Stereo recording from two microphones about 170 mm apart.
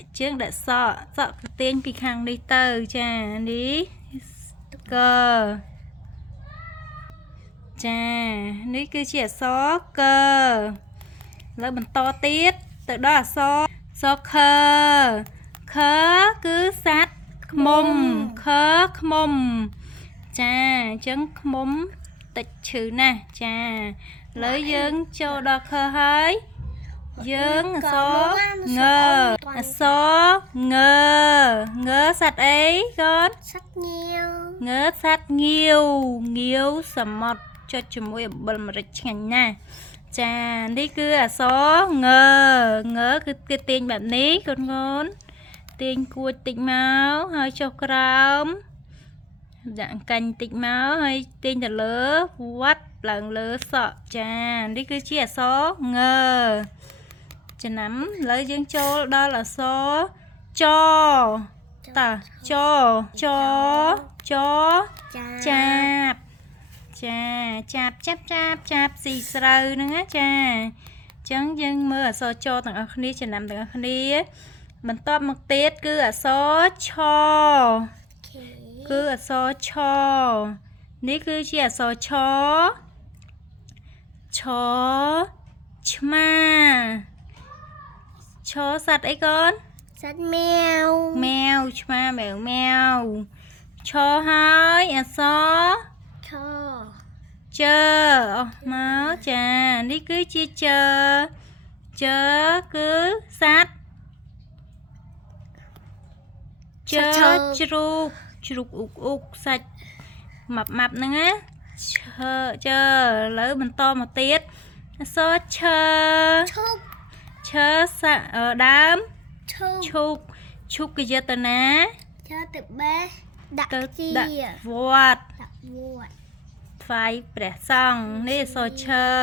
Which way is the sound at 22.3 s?
10° left (ahead or behind).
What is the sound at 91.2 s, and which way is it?
Speech, 15° left (ahead or behind).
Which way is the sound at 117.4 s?
10° left (ahead or behind).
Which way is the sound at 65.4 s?
15° left (ahead or behind).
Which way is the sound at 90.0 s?
75° right (ahead or behind).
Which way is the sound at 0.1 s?
10° left (ahead or behind).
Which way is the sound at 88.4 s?
10° left (ahead or behind).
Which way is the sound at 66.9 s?
15° left (ahead or behind).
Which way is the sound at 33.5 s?
60° right (ahead or behind).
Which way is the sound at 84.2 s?
10° left (ahead or behind).